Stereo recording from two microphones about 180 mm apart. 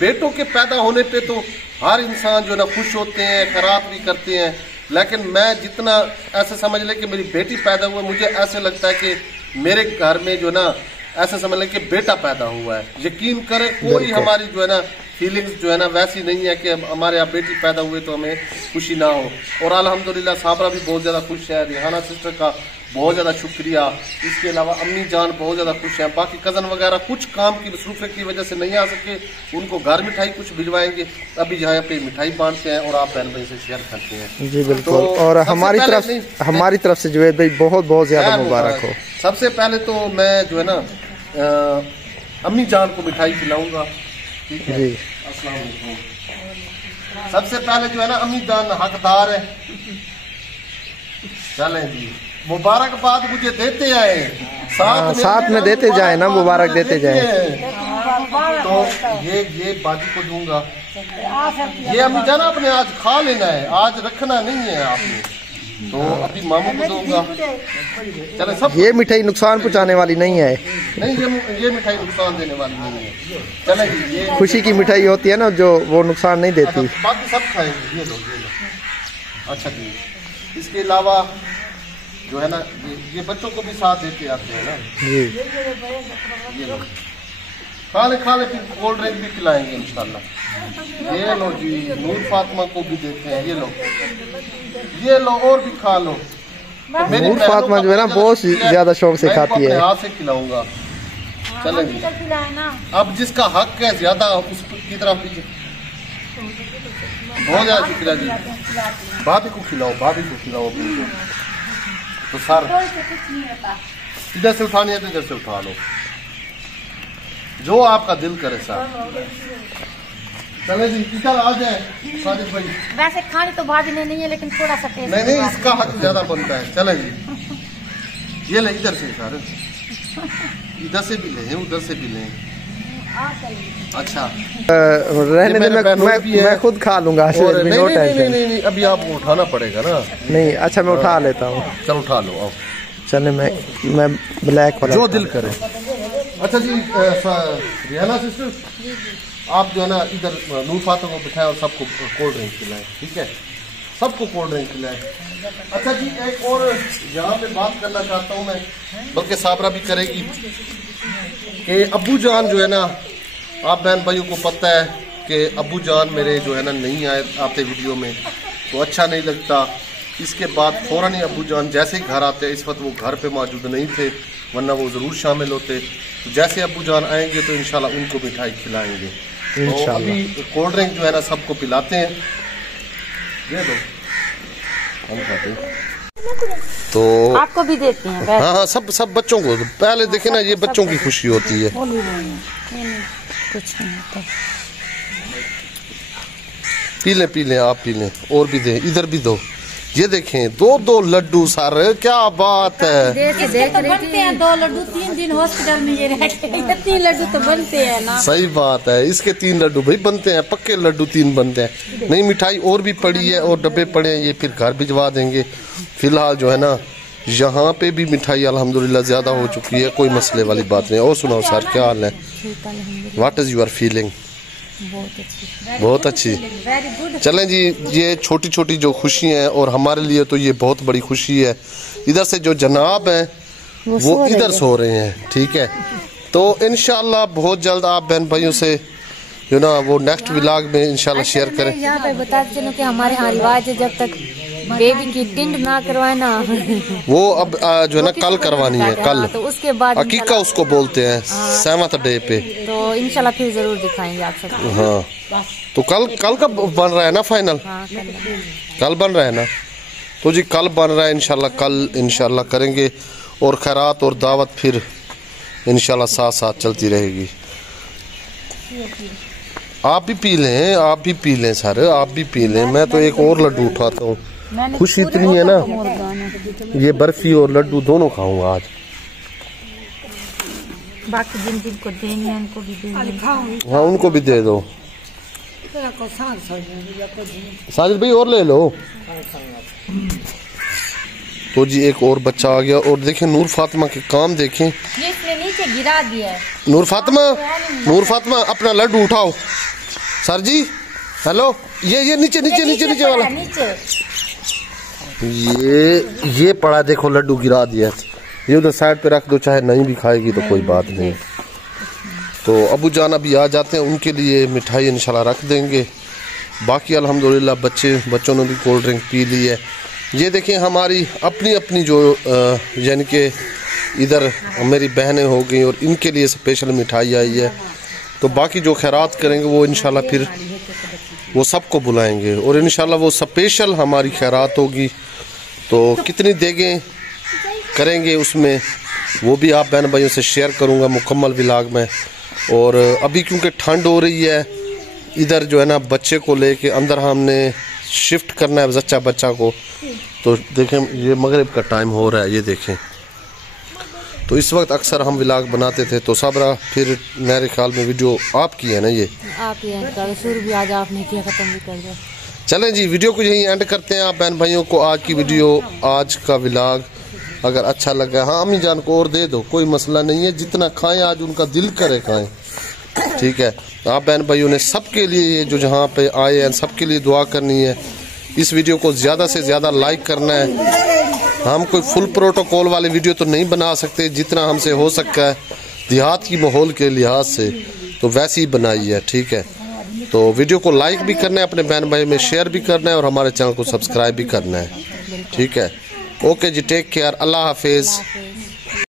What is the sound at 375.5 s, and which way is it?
A man's voice, 10° left (ahead or behind).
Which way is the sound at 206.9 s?
50° right (ahead or behind).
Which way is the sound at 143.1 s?
5° left (ahead or behind).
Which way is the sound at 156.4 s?
10° left (ahead or behind).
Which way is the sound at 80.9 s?
10° right (ahead or behind).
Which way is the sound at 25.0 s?
5° right (ahead or behind).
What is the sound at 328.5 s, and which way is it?
Speech, 5° left (ahead or behind).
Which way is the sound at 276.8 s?
15° left (ahead or behind).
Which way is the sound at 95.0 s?
Centre (ahead or behind).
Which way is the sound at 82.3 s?
5° right (ahead or behind).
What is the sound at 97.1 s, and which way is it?
Speech, centre (ahead or behind).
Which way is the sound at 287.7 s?
30° left (ahead or behind).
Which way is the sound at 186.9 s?
5° left (ahead or behind).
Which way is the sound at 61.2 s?
10° left (ahead or behind).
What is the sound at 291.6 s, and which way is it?
Speech, centre (ahead or behind).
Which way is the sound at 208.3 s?
20° left (ahead or behind).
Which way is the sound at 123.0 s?
10° right (ahead or behind).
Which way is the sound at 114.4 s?
5° right (ahead or behind).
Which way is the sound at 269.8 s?
Centre (ahead or behind).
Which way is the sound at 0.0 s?
10° right (ahead or behind).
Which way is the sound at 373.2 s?
10° left (ahead or behind).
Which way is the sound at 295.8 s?
5° right (ahead or behind).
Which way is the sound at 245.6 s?
5° right (ahead or behind).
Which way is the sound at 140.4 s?
Centre (ahead or behind).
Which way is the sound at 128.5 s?
10° left (ahead or behind).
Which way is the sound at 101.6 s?
Centre (ahead or behind).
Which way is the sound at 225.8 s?
10° left (ahead or behind).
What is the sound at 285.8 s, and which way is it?
Speech, 55° right (ahead or behind).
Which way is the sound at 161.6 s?
10° left (ahead or behind).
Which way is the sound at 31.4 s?
5° right (ahead or behind).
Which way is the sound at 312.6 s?
20° left (ahead or behind).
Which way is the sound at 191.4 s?
15° right (ahead or behind).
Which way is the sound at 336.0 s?
Centre (ahead or behind).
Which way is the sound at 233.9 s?
45° right (ahead or behind).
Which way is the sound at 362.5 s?
5° left (ahead or behind).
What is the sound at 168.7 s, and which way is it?
A man's voice, centre (ahead or behind).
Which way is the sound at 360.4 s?
30° right (ahead or behind).